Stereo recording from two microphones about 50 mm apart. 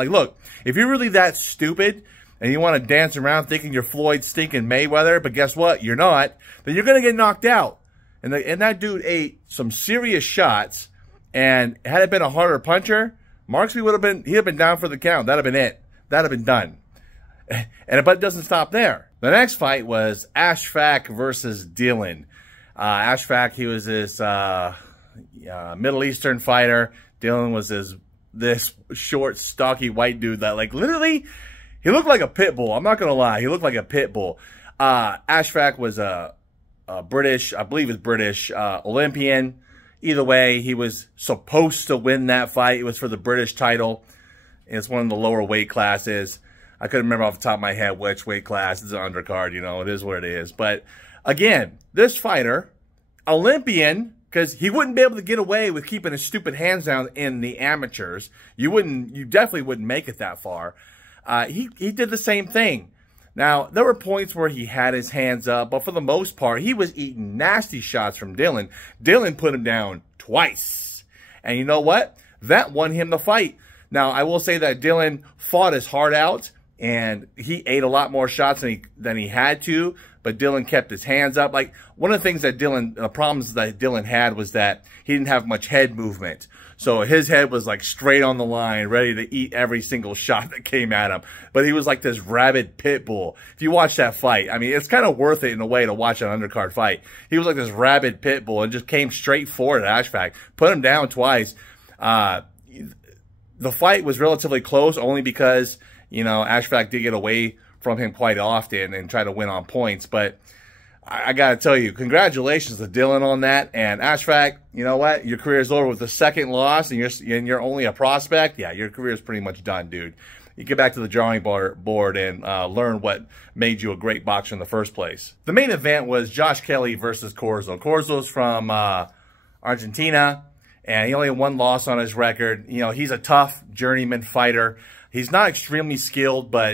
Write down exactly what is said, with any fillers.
Like, look, if you're really that stupid and you want to dance around thinking you're Floyd stinking Mayweather, but guess what? You're not. Then you're going to get knocked out. And, the, and that dude ate some serious shots. And had it been a harder puncher, Marksby would have been, he'd have been down for the count. That'd have been it. That'd have been done. And but it doesn't stop there. The next fight was Ashfaq versus Dillon. Uh, Ashfaq, he was this uh, uh, Middle Eastern fighter. Dillon was this, this short, stocky white dude that, like, literally, he looked like a pit bull. I'm not going to lie. He looked like a pit bull. Uh, Ashfaq was a, a British, I believe it was British, uh, Olympian. Either way, he was supposed to win that fight. It was for the British title. It's one of the lower weight classes. I couldn't remember off the top of my head which weight class. It's an undercard, you know. It is what it is. But, again, this fighter, Olympian, because he wouldn't be able to get away with keeping his stupid hands down in the amateurs. You wouldn't, you definitely wouldn't make it that far. Uh, he, he did the same thing. Now, there were points where he had his hands up, but for the most part, he was eating nasty shots from Dillon. Dillon put him down twice. And you know what? That won him the fight. Now, I will say that Dillon fought his heart out, and he ate a lot more shots than he, than he had to, but Dillon kept his hands up. Like, one of the things that Dillon, the problems that Dillon had was that he didn't have much head movement. So his head was like straight on the line, ready to eat every single shot that came at him. But he was like this rabid pit bull. If you watch that fight, I mean, it's kind of worth it in a way to watch an undercard fight. He was like this rabid pit bull and just came straight forward at Ashfaq. Put him down twice. Uh, the fight was relatively close only because, you know, Ashfaq did get away from him quite often and try to win on points. But I, I got to tell you, congratulations to Dillon on that. And Ashfaq, you know what? Your career is over with the second loss and you're, and you're only a prospect. Yeah, your career is pretty much done, dude. You get back to the drawing board and uh, learn what made you a great boxer in the first place. The main event was Josh Kelly versus Corzo. Corzo's from uh, Argentina, and he only had one loss on his record. You know, he's a tough journeyman fighter. He's not extremely skilled, but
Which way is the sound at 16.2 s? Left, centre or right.
Left.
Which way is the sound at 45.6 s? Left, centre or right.
Left.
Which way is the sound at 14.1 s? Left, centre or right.
Left.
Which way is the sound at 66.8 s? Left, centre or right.
Left.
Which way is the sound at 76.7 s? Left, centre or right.
Left.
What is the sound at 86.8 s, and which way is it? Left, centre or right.
Speech, left.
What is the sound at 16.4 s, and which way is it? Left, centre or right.
A man's voice, left.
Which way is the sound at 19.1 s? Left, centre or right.
Left.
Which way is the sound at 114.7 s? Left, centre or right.
Left.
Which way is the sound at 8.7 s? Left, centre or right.
Left.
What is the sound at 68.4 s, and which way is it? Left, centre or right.
Speech, left.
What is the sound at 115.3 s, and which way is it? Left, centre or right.
Speech, left.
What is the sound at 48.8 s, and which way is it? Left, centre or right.
Speech, left.